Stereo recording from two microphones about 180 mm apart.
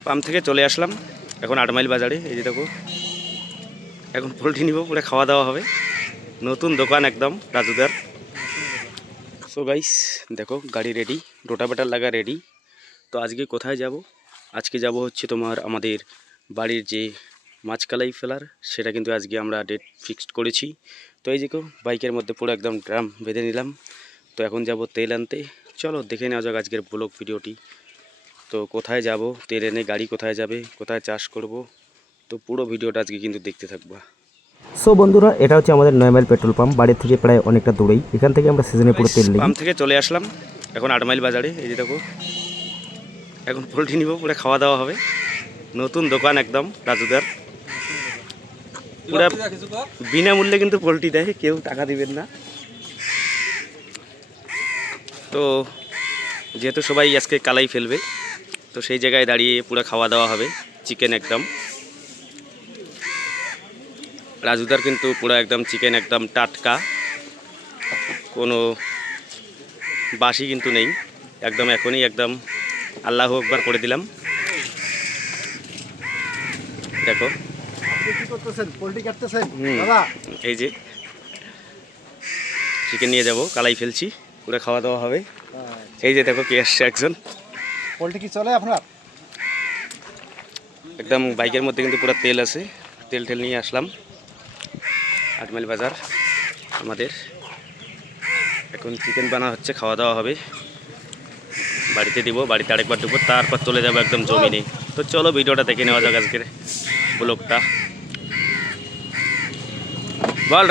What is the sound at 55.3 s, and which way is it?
Speech, centre (ahead or behind).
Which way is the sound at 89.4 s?
5° right (ahead or behind).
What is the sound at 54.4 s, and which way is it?
Crow, 10° right (ahead or behind).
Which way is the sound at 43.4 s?
Centre (ahead or behind).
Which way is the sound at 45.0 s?
15° right (ahead or behind).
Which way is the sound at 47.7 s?
10° right (ahead or behind).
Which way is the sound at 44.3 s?
Centre (ahead or behind).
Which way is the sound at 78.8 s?
20° left (ahead or behind).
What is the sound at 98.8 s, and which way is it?
Speech, 15° right (ahead or behind).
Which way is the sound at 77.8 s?
5° right (ahead or behind).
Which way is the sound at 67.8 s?
5° right (ahead or behind).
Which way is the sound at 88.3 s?
20° right (ahead or behind).